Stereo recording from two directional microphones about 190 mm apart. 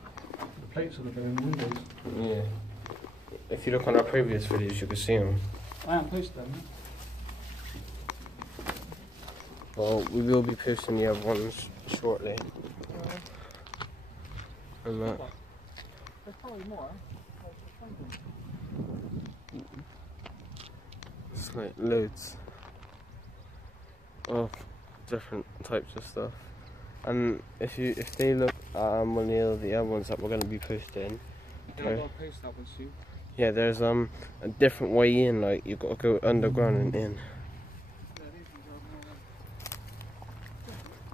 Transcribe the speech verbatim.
The plates are the windows. Yeah. If you look on our previous videos, you can see them. I haven't posted them. Well, we will be posting the other ones shortly. Yeah. And that. There's probably more. It's like loads of different types of stuff. And if you if they look at um, one of the other ones that we're going to be posting, yeah, I've got to post that one soon. Yeah, there's um a different way in. Like you've got to go underground and in.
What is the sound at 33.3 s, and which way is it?
Speech, 10° left (ahead or behind).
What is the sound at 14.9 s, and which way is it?
Speech, centre (ahead or behind).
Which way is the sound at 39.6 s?
15° left (ahead or behind).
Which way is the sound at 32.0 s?
60° left (ahead or behind).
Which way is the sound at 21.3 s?
10° left (ahead or behind).